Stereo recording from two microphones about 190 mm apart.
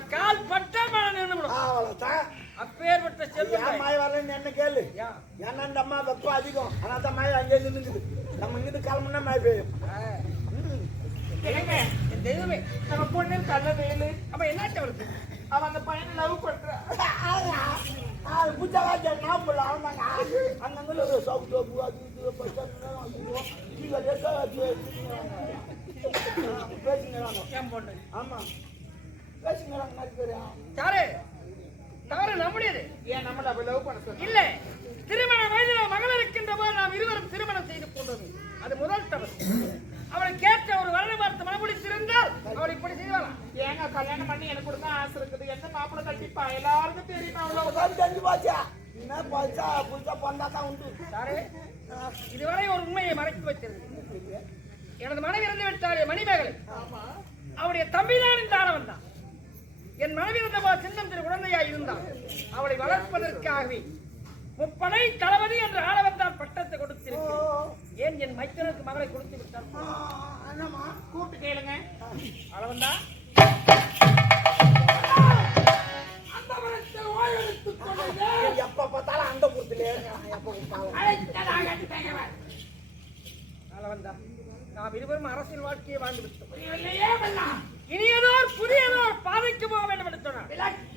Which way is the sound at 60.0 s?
5° left (ahead or behind).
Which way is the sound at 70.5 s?
15° left (ahead or behind).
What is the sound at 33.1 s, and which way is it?
Speech, 15° right (ahead or behind).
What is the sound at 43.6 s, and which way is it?
Speech, 15° right (ahead or behind).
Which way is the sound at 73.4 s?
10° left (ahead or behind).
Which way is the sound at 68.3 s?
5° left (ahead or behind).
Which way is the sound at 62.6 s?
5° left (ahead or behind).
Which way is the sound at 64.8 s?
5° left (ahead or behind).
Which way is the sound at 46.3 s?
15° right (ahead or behind).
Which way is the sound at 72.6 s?
10° left (ahead or behind).